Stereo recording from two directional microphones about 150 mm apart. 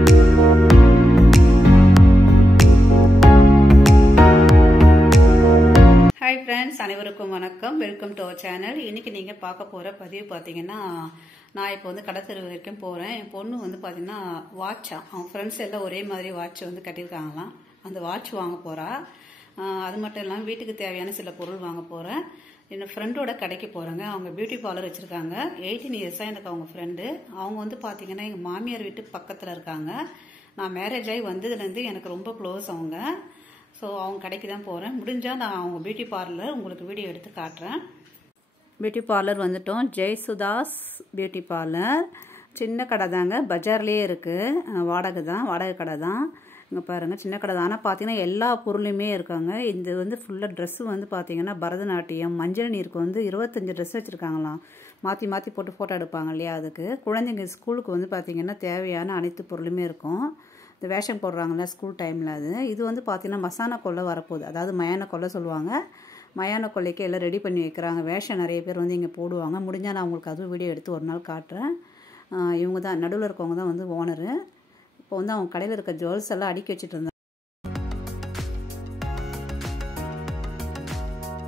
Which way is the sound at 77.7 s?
Centre (ahead or behind).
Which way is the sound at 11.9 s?
5° right (ahead or behind).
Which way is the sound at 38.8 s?
10° left (ahead or behind).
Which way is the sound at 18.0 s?
5° left (ahead or behind).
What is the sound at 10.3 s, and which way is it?
A woman's voice, 10° right (ahead or behind).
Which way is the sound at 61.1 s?
25° left (ahead or behind).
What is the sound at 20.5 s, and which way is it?
A woman's voice, 5° right (ahead or behind).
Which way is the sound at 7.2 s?
10° right (ahead or behind).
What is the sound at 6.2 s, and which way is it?
Music, 10° right (ahead or behind).